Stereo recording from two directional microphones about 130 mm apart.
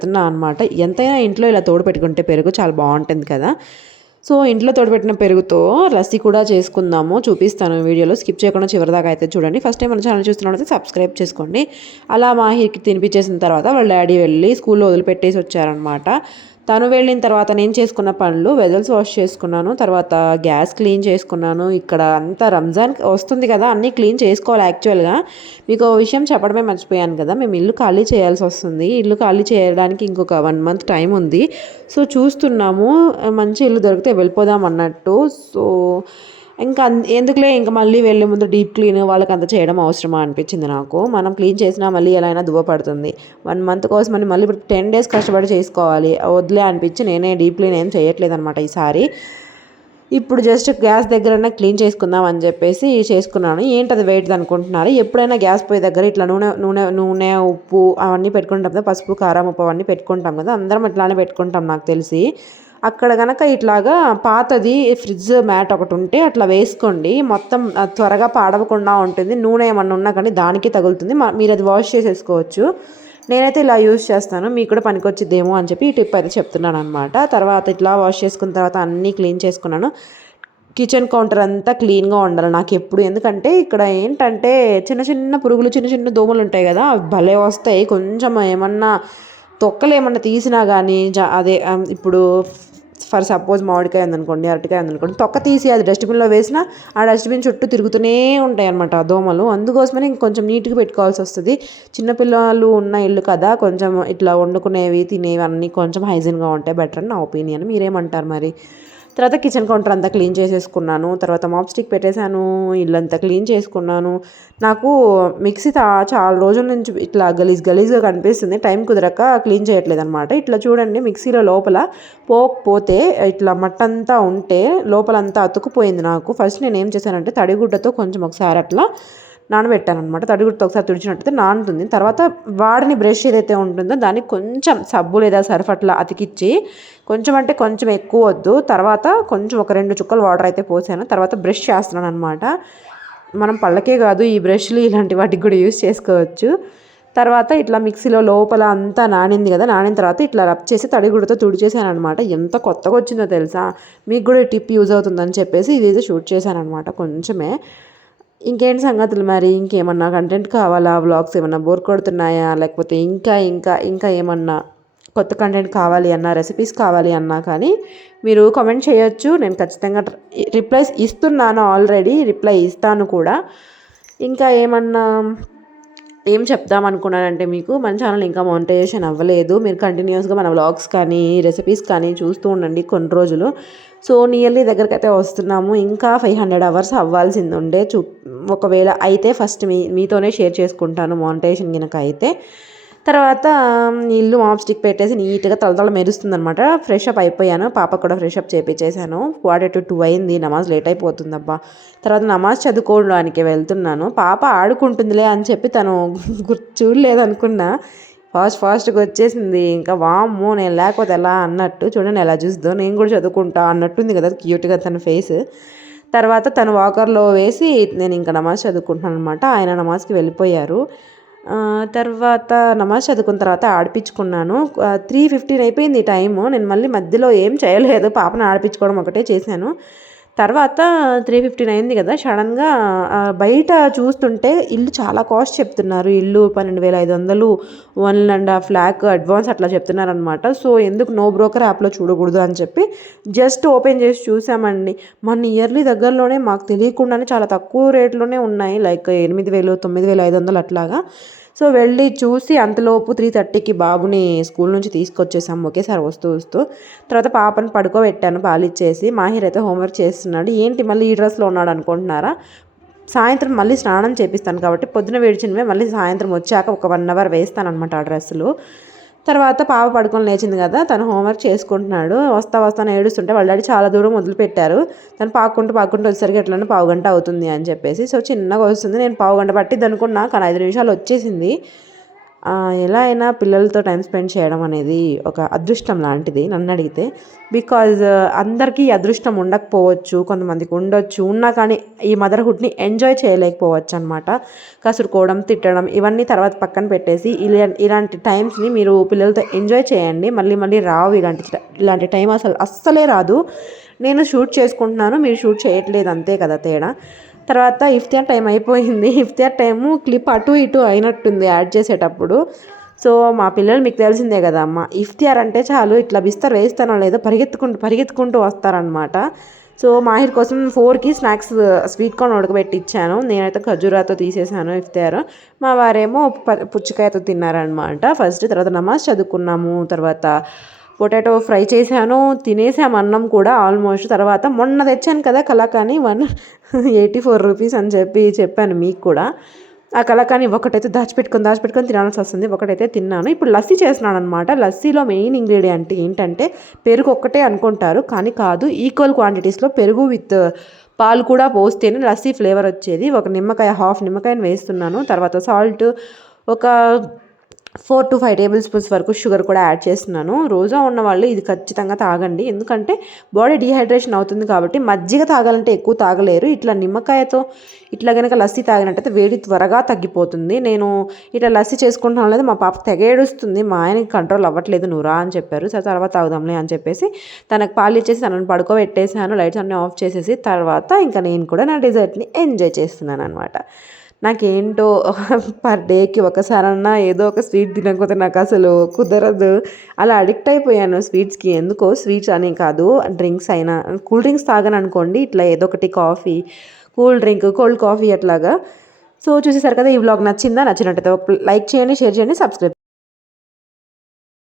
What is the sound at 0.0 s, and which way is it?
A woman's voice, 40° right (ahead or behind).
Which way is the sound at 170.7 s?
30° right (ahead or behind).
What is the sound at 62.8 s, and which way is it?
A woman's voice, 25° right (ahead or behind).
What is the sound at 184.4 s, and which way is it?
Speech, 20° right (ahead or behind).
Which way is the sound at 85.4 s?
35° right (ahead or behind).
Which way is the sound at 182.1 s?
10° right (ahead or behind).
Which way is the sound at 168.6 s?
15° right (ahead or behind).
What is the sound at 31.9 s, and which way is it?
A woman's voice, 45° right (ahead or behind).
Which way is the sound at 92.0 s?
15° right (ahead or behind).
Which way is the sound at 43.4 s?
15° right (ahead or behind).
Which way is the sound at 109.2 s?
10° right (ahead or behind).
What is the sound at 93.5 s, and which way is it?
A woman's voice, 20° right (ahead or behind).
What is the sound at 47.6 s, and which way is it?
A woman's voice, 30° right (ahead or behind).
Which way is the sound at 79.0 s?
40° right (ahead or behind).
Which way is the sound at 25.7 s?
40° right (ahead or behind).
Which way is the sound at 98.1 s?
45° right (ahead or behind).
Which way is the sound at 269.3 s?
30° right (ahead or behind).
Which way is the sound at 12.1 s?
40° right (ahead or behind).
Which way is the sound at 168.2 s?
Centre (ahead or behind).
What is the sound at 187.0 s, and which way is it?
Speech, 20° right (ahead or behind).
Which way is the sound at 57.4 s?
25° right (ahead or behind).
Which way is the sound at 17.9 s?
35° right (ahead or behind).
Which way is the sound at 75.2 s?
35° right (ahead or behind).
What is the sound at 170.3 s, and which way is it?
A woman's voice, 45° right (ahead or behind).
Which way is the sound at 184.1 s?
5° right (ahead or behind).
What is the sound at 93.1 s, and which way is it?
A woman's voice, 40° right (ahead or behind).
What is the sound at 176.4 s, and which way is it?
Speech, 10° right (ahead or behind).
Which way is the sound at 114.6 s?
15° right (ahead or behind).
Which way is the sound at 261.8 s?
15° right (ahead or behind).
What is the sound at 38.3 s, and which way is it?
A woman's voice, 35° right (ahead or behind).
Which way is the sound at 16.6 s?
40° right (ahead or behind).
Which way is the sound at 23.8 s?
45° right (ahead or behind).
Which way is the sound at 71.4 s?
35° right (ahead or behind).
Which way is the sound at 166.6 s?
25° right (ahead or behind).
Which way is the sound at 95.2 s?
25° right (ahead or behind).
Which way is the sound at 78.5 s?
25° right (ahead or behind).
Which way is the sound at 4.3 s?
40° right (ahead or behind).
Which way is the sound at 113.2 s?
35° right (ahead or behind).